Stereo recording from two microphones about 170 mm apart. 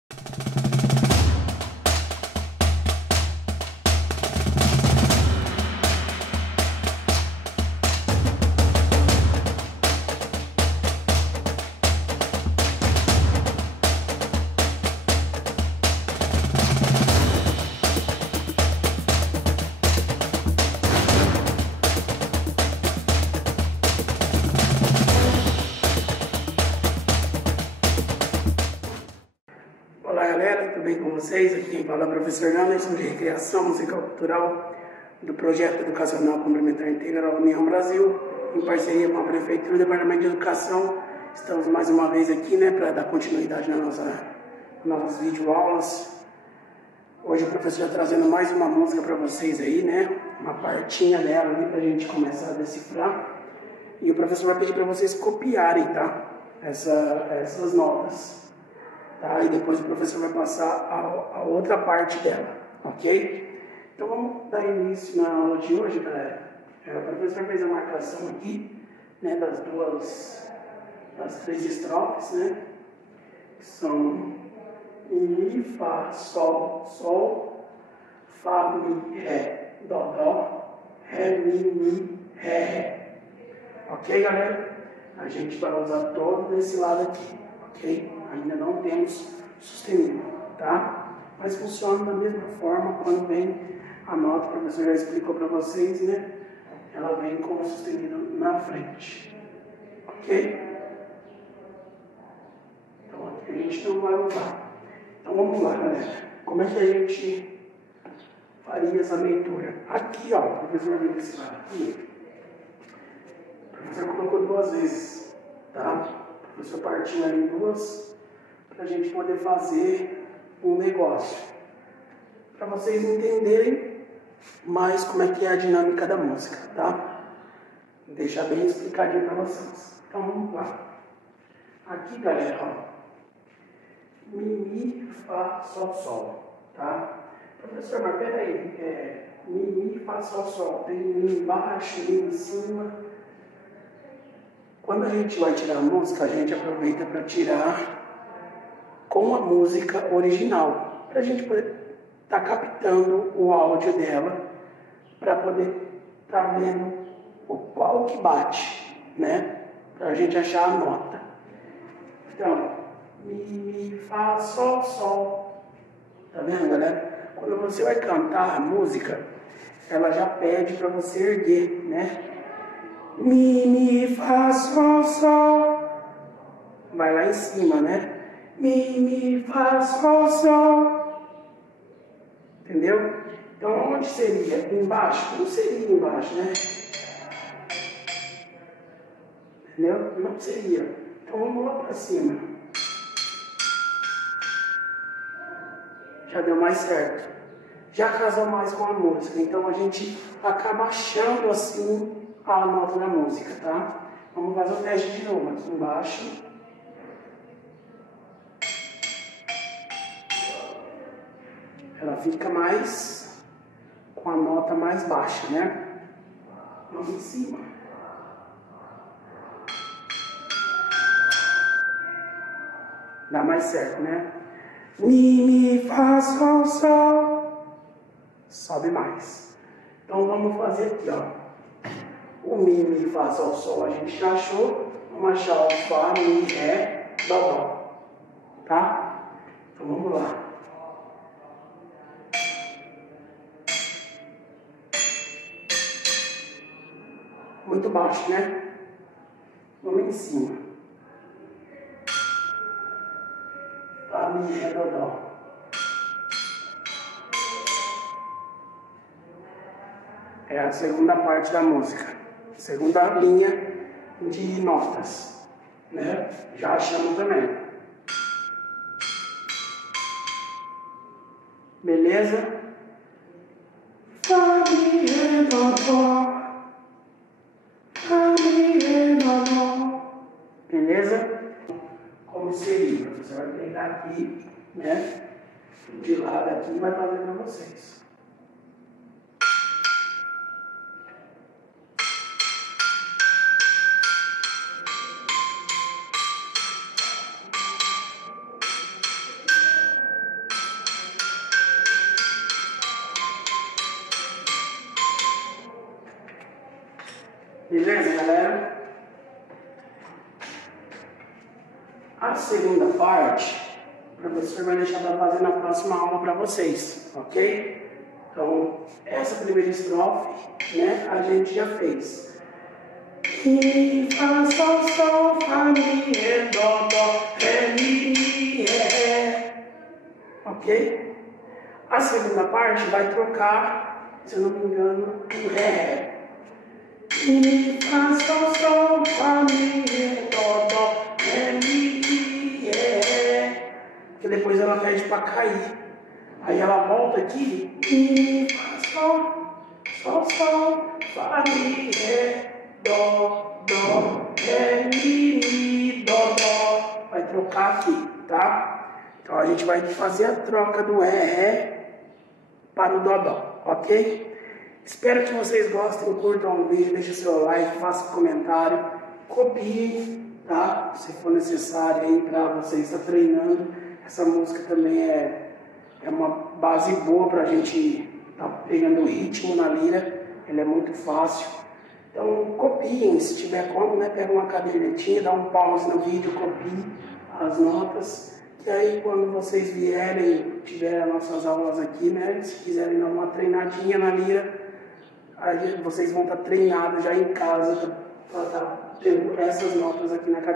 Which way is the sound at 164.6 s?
Centre (ahead or behind).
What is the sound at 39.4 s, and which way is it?
A man's voice, 10° left (ahead or behind).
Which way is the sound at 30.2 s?
15° left (ahead or behind).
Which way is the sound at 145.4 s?
20° right (ahead or behind).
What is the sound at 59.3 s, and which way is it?
A man's voice, 30° left (ahead or behind).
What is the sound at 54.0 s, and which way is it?
A man's voice, 35° left (ahead or behind).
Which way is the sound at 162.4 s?
5° right (ahead or behind).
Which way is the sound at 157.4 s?
10° right (ahead or behind).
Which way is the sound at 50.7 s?
25° left (ahead or behind).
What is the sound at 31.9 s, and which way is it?
A man's voice, 15° left (ahead or behind).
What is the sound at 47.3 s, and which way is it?
A man's voice, 20° left (ahead or behind).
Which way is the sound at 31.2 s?
Centre (ahead or behind).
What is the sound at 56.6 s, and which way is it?
A man's voice, 25° left (ahead or behind).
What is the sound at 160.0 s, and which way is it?
A man's voice, 10° right (ahead or behind).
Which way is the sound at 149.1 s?
10° right (ahead or behind).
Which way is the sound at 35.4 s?
10° left (ahead or behind).